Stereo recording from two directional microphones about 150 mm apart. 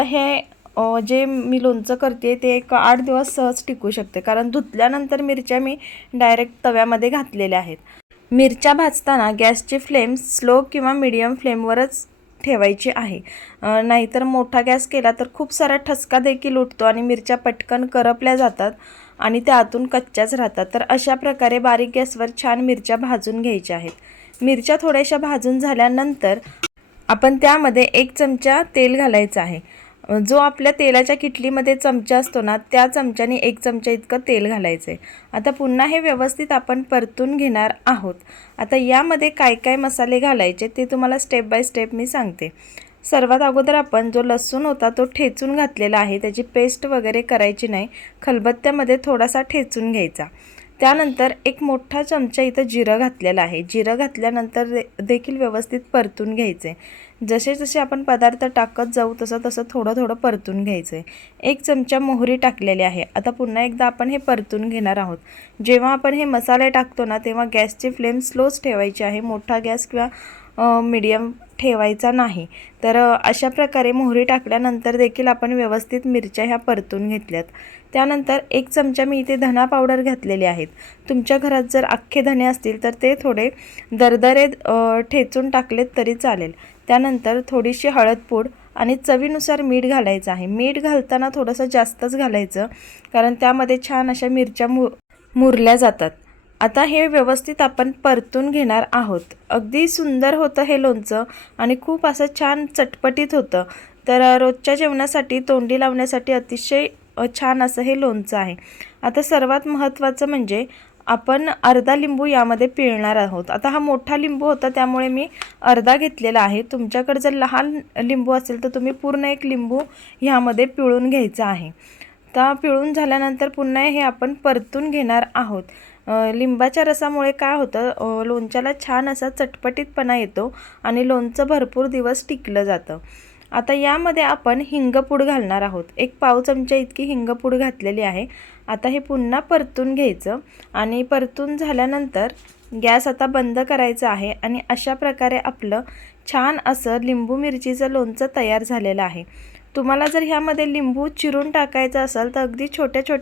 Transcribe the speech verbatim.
हे जे मी लोणचं करते ते एक आठ दिवस सहज टिकू शकते, कारण धुतल्यानंतर मिरच्या मी डायरेक्ट तव्यामध्ये घातलेल्या आहेत. मिरच्या भाजताना गॅसची फ्लेम स्लो किंवा मीडियम फ्लेमवरच ठेवायची आहे, नाहीतर मोठा गॅस केला तर खूप सारा ठसका देखील उठतो आणि मिरच्या पटकन करपल्या जातात आणि त्यातून कच्च्याच राहतात. तर अशा प्रकारे बारीक गॅसवर छान मिरच्या भाजून घ्यायच्या आहेत. मिरच्या थोड्याशा भाजून झाल्यानंतर आपण त्यामध्ये एक चमचा तेल घालायचं आहे. जो आपल्या तेलाच्या किटलीमध्ये चमचा असतो ना, त्या चमच्याने एक चमचा इतकं तेल घालायचं आहे. आता पुन्हा हे व्यवस्थित आपण परतून घेणार आहोत. आता यामध्ये काय काय मसाले घालायचे ते तुम्हाला स्टेप बाय स्टेप मी सांगते. सर्वात अगोदर आपण जो लसूण होता तो ठेचून घातलेला आहे, त्याची पेस्ट वगैरे करायची नाही, खलबत्त्यामध्ये थोडासा ठेचून घ्यायचा. त्यानंतर एक मोठा चमचा इथं जिरं घातलेला आहे. जिरं घातल्यानंतर दे देखील व्यवस्थित परतून घ्यायचे. जसे जसे आपण पदार्थ टाकत जाऊ तसं तसं थोडं थोडं परतून घ्यायचं आहे. एक चमचा मोहरी टाकलेली आहे. आता पुन्हा एकदा आपण हे परतून घेणार आहोत. जेव्हा आपण हे मसाले टाकतो ना, तेव्हा गॅसची फ्लेम स्लोच ठेवायची आहे, मोठा गॅस किंवा मीडियम ठेवायचा नाही. तर अशा प्रकारे मोहरी टाकल्यानंतर देखील आपण व्यवस्थित मिरच्या ह्या परतून घेतल्यात. त्यानंतर एक चमचा मी इथे धना पावडर घातलेले आहेत. तुमच्या घरात जर अख्खे धने असतील तर ते थोडे दरदरे ठेचून टाकलेत तरी चालेल. त्यानंतर थोडीशी हळद पूड आणि चवीनुसार मीठ घालायचं आहे. मीठ घालताना थोडंसं जास्तच घालायचं, कारण त्यामध्ये छान अशा मिरच्या मु मुरल्या जातात. आता हे व्यवस्थित आपण परतून घेणार आहोत. अगदी सुंदर होतं हे लोणचं आणि खूप असं छान चटपटीत होतं. तर रोजच्या जेवणासाठी तोंडी लावण्यासाठी अतिशय छान असं हे लोणचं आहे. आता सर्वात महत्त्वाचं म्हणजे आपण अर्धा लिंबू यामध्ये पिळणार आहोत. आता हा मोठा लिंबू होता त्यामुळे मी अर्धा घेतलेला आहे. तुमच्याकडे जर लहान लिंबू असेल तर तुम्ही पूर्ण एक लिंबू ह्यामध्ये पिळून घ्यायचा आहे. तर पिळून झाल्यानंतर पुन्हा हे आपण परतून घेणार आहोत. लिंबाच्या रसामुळे काय होतं, लोणच्याला छान असा चटपटीतपणा येतो आणि लोणचं भरपूर दिवस टिकलं जातं. आता यामध्ये आपण हिंगपूड घालणार आहोत. एक पाव चमचा इतकी हिंगपूड घातलेली आहे. आता हे पुन्हा परतून घ्यायचं आणि परतून झाल्यानंतर गॅस आता बंद करायचा आहे आणि अशा प्रकारे आपलं छान असं लिंबू मिरचीचं लोणचं तयार झालेलं आहे. तुम्हाला जर ह्यामध्ये लिंबू चिरून टाकायचं असेल तर अगदी छोट्या छोट्या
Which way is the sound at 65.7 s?
20° left (ahead or behind).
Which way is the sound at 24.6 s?
15° left (ahead or behind).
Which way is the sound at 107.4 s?
20° left (ahead or behind).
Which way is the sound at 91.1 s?
25° left (ahead or behind).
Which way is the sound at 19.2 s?
15° left (ahead or behind).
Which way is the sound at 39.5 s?
20° left (ahead or behind).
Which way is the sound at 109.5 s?
15° left (ahead or behind).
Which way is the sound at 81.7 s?
20° left (ahead or behind).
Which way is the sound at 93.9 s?
20° left (ahead or behind).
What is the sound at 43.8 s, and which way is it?
A woman's voice, 25° left (ahead or behind).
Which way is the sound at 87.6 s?
20° left (ahead or behind).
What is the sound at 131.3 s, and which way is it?
A woman's voice, 15° left (ahead or behind).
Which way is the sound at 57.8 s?
20° left (ahead or behind).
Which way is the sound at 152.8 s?
15° left (ahead or behind).